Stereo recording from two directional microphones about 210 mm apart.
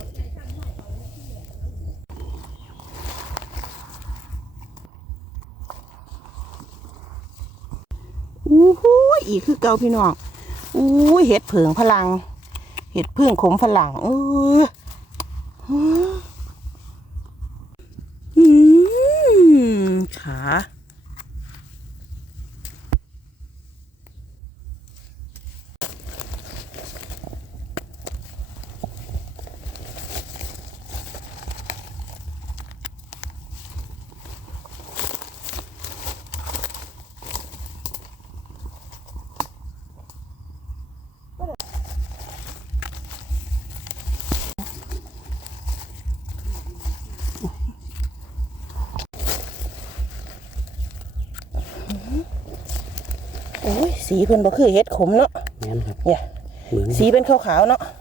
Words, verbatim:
อู้หูอีกคือเก่าพี่น้องอู้เห็ดเผิงพลังเห็ดพึ่งขมฝรั่งเอออืมขาโอ้ยสีเพิ่นบ่คือเห็ดขมเนาะแม่นครับเนี่ยสีเป็นขาวๆเนาะ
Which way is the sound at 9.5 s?
10° left (ahead or behind).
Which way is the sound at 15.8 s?
Centre (ahead or behind).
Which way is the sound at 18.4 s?
55° left (ahead or behind).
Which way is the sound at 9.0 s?
15° left (ahead or behind).